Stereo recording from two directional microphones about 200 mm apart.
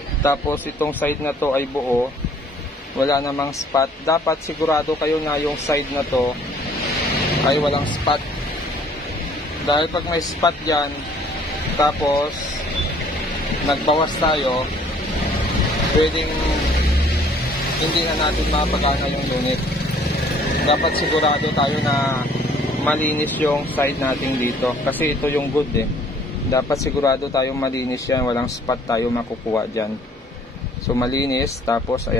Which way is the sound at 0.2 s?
15° left (ahead or behind).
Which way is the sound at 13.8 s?
25° left (ahead or behind).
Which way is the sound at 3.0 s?
15° left (ahead or behind).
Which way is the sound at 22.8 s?
10° left (ahead or behind).